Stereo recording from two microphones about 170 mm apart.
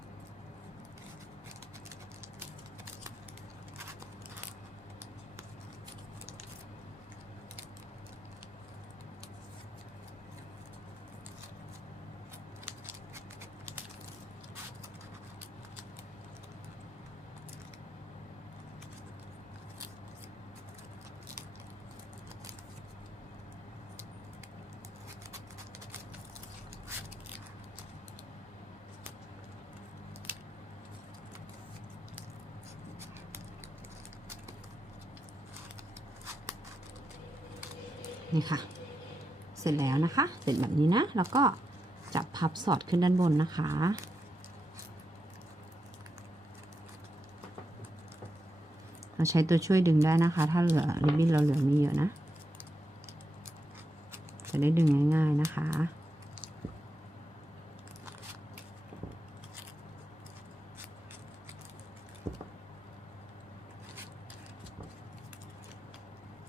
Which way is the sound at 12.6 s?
15° right (ahead or behind).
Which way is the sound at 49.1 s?
15° right (ahead or behind).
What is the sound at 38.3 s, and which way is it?
Speech, 25° right (ahead or behind).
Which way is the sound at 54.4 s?
15° right (ahead or behind).